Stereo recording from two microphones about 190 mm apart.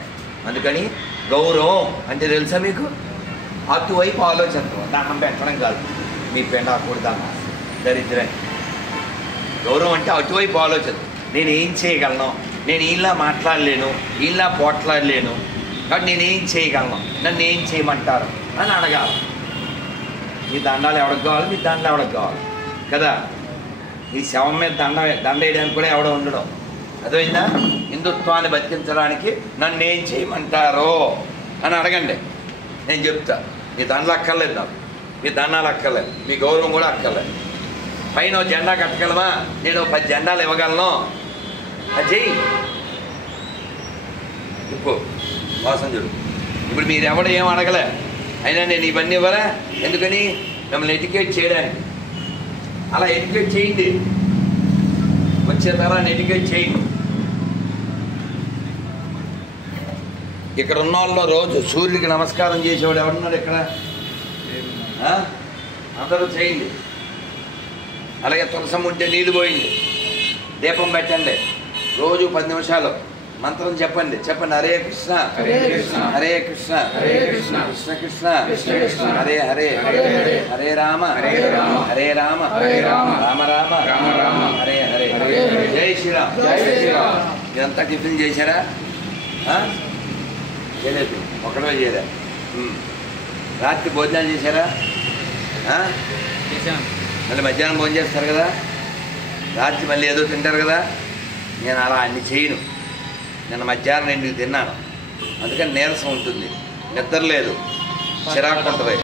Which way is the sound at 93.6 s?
5° right (ahead or behind).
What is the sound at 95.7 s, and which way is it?
Speech, 15° left (ahead or behind).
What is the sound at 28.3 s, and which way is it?
A man's voice, 10° left (ahead or behind).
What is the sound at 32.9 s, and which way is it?
A man's voice, 15° left (ahead or behind).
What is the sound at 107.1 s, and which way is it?
Speech, centre (ahead or behind).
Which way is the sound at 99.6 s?
5° left (ahead or behind).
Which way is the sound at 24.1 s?
15° left (ahead or behind).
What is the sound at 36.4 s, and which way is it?
A man's voice, 20° left (ahead or behind).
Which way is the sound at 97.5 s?
Centre (ahead or behind).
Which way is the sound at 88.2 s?
65° left (ahead or behind).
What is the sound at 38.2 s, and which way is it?
A man's voice, 10° left (ahead or behind).